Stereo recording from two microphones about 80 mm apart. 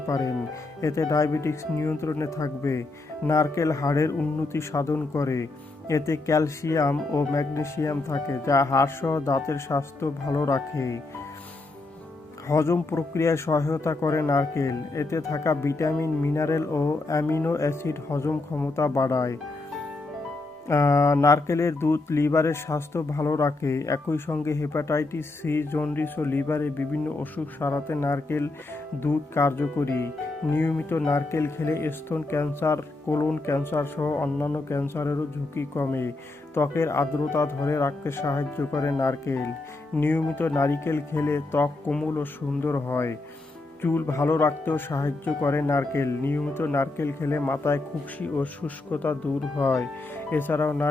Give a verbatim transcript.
পারেন। এতে ডায়াবেটিস নিয়ন্ত্রণে থাকবে। নারকেল হাড়ের উন্নতি সাধন করে। এতে ক্যালসিয়াম ও ম্যাগনেসিয়াম থাকে, যা হাড়সহ দাঁতের স্বাস্থ্য ভালো রাখে। হজম প্রক্রিয়ায় সহায়তা করে নারকেল। এতে থাকা ভিটামিন, মিনারেল ও অ্যামিনো অ্যাসিড হজম ক্ষমতা বাড়ায়। নারকেলের দুধ লিভারের স্বাস্থ্য ভালো রাখে। একই সঙ্গে হেপাটাইটিস সি, জন্ডিস ও লিভারে বিভিন্ন অসুখ সারাতে নারকেল দুধ কার্যকরী। নিয়মিত নারকেল খেলে স্তন ক্যান্সার, কোলন ক্যান্সার সহ অন্যান্য ক্যান্সারেরও ঝুঁকি কমে। ত্বকের আর্দ্রতা ধরে রাখতে সাহায্য করে নারকেল। নিয়মিত নারকেল খেলে ত্বক কোমল ও সুন্দর হয়। চুল ভালো রাখতেও সাহায্য করে নারকেল। নিয়মিত নারকেল খেলে মাথায় খুশকি ও শুষ্কতা দূর হয়। এছাড়াও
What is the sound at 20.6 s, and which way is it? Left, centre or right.
Speech, left.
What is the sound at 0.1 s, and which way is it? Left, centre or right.
Speech, left.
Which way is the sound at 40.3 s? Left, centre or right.
Left.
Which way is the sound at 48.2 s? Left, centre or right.
Centre.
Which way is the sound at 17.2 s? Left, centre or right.
Left.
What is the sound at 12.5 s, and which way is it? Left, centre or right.
Speech, left.